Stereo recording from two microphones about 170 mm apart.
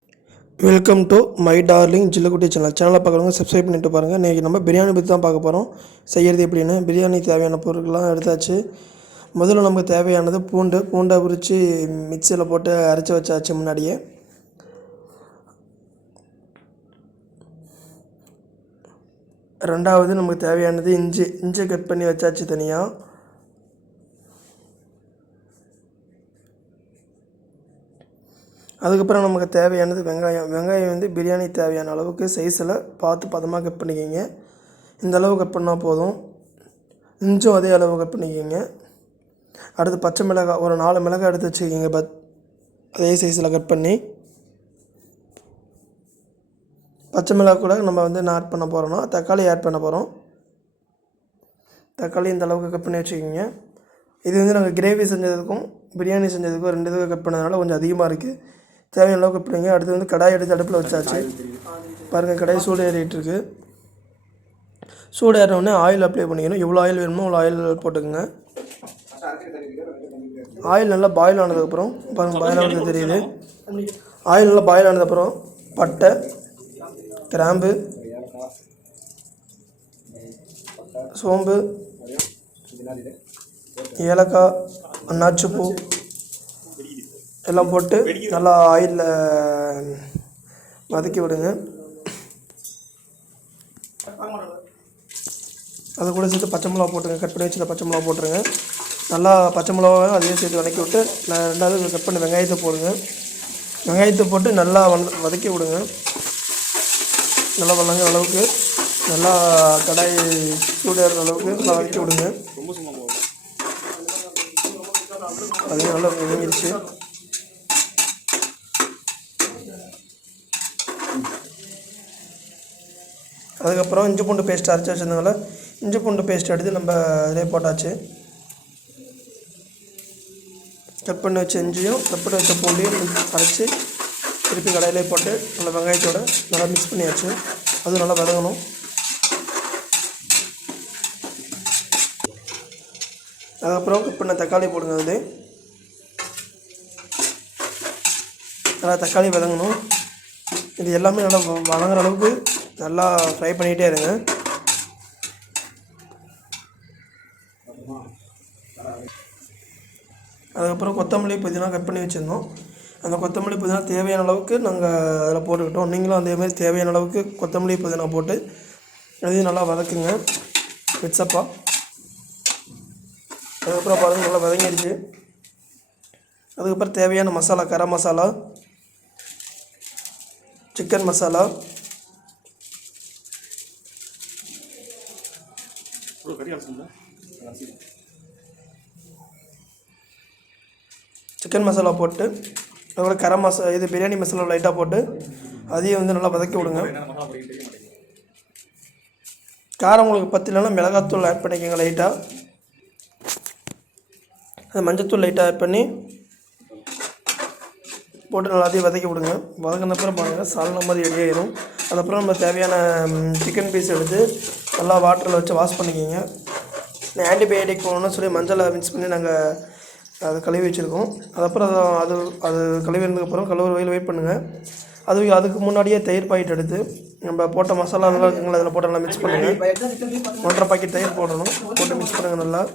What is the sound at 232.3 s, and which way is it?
Speech, 5° left (ahead or behind).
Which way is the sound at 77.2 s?
10° right (ahead or behind).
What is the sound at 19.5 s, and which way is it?
Speech, 15° right (ahead or behind).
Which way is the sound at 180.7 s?
Centre (ahead or behind).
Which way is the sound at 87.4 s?
5° right (ahead or behind).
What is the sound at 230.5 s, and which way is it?
A man's voice, 5° left (ahead or behind).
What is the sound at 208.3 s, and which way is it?
A man's voice, 10° left (ahead or behind).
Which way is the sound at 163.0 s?
Centre (ahead or behind).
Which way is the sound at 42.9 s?
30° right (ahead or behind).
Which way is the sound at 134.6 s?
Centre (ahead or behind).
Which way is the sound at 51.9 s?
15° right (ahead or behind).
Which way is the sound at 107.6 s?
5° left (ahead or behind).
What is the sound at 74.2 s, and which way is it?
A man's voice, 20° right (ahead or behind).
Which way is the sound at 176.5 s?
Centre (ahead or behind).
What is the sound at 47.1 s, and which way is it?
A man's voice, 20° right (ahead or behind).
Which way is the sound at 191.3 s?
5° left (ahead or behind).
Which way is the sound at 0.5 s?
50° right (ahead or behind).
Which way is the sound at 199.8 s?
Centre (ahead or behind).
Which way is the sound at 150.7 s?
Centre (ahead or behind).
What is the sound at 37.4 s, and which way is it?
Speech, 15° right (ahead or behind).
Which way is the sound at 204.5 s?
5° left (ahead or behind).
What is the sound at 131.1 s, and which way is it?
Speech, 5° left (ahead or behind).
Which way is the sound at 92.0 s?
Centre (ahead or behind).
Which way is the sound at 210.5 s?
5° right (ahead or behind).